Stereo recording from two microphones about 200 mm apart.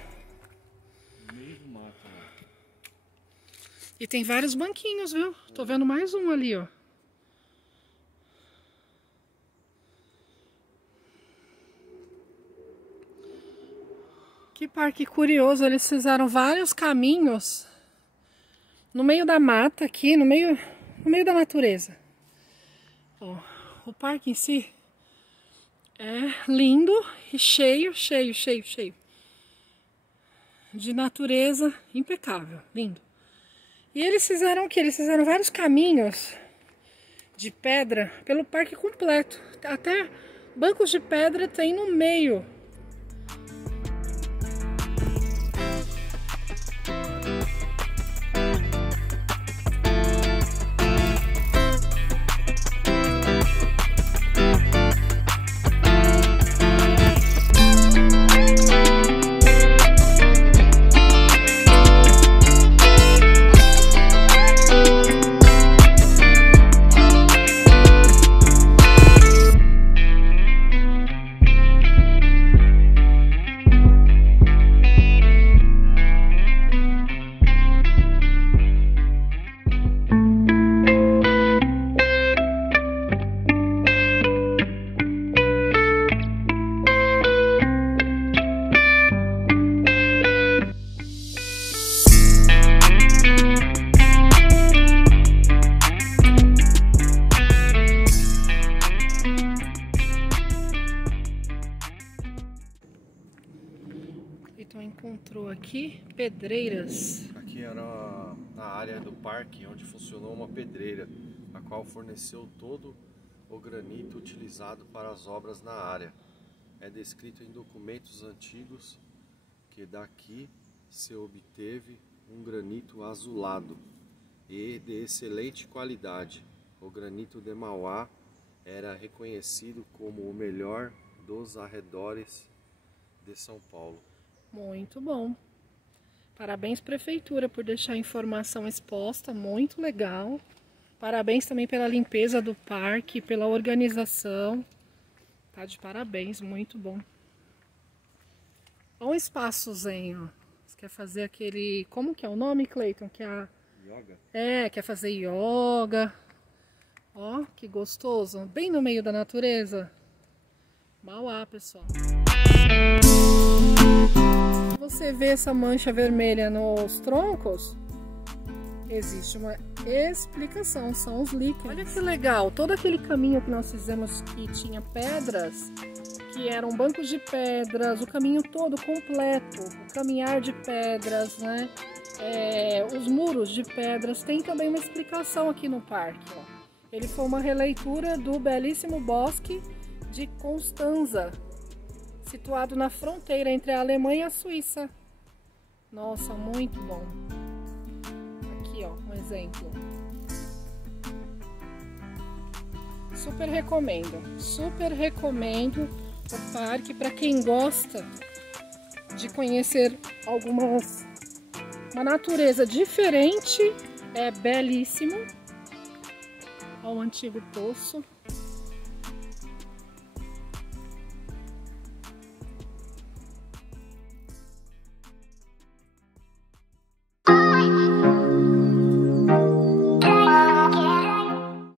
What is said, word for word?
Meio mato lá. E tem vários banquinhos, viu? Tô vendo mais um ali, ó. Que parque curioso, eles fizeram vários caminhos no meio da mata aqui, no meio, no meio da natureza. Ó, o parque em si é lindo e cheio, cheio, cheio, cheio de natureza impecável, lindo. E eles fizeram o que? Eles fizeram vários caminhos de pedra pelo parque completo. Até bancos de pedra tem no meio. Então encontrou aqui pedreiras. Aqui era a área do parque onde funcionou uma pedreira, a qual forneceu todo o granito utilizado para as obras na área. É descrito em documentos antigos que daqui se obteve um granito azulado e de excelente qualidade. O granito de Mauá era reconhecido como o melhor dos arredores de São Paulo. Muito bom. Parabéns, Prefeitura, por deixar a informação exposta, muito legal. Parabéns também pela limpeza do parque, pela organização. Tá de parabéns, muito bom. Olha um espaço zen, ó. Você quer fazer aquele... Como que é o nome, Cleiton? Que é a... Yoga. É, quer fazer yoga. Ó, que gostoso. Bem no meio da natureza. Mauá, pessoal. Você vê essa mancha vermelha nos troncos, existe uma explicação, são os líquens. Olha que legal, todo aquele caminho que nós fizemos que tinha pedras, que eram bancos de pedras, o caminho todo completo, o caminhar de pedras, né? É, os muros de pedras, tem também uma explicação aqui no parque. Ó. Ele foi uma releitura do belíssimo bosque de Constanza, situado na fronteira entre a Alemanha e a Suíça. Nossa, muito bom. Aqui, ó, um exemplo. Super recomendo. Super recomendo o parque para quem gosta de conhecer algumas uma natureza diferente. É belíssimo. Ó, o antigo poço.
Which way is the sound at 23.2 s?
10° left (ahead or behind).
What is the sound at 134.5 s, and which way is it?
Speech, 5° right (ahead or behind).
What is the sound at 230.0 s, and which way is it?
Music, centre (ahead or behind).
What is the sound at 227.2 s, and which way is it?
Music, centre (ahead or behind).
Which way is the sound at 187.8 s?
Centre (ahead or behind).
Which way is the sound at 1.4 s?
40° left (ahead or behind).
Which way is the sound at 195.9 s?
5° right (ahead or behind).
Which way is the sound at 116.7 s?
20° left (ahead or behind).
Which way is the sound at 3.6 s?
Centre (ahead or behind).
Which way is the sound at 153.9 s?
50° left (ahead or behind).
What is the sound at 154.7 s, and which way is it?
Speech, centre (ahead or behind).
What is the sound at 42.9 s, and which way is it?
Music, centre (ahead or behind).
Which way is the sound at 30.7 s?
5° left (ahead or behind).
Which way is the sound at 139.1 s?
Centre (ahead or behind).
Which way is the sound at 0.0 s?
Centre (ahead or behind).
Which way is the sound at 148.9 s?
Centre (ahead or behind).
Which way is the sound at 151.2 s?
45° right (ahead or behind).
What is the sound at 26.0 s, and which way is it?
Speech, 10° left (ahead or behind).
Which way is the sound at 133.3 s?
15° left (ahead or behind).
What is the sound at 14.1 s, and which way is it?
Speech, centre (ahead or behind).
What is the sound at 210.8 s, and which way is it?
Music, centre (ahead or behind).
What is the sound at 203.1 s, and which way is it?
Speech, 5° right (ahead or behind).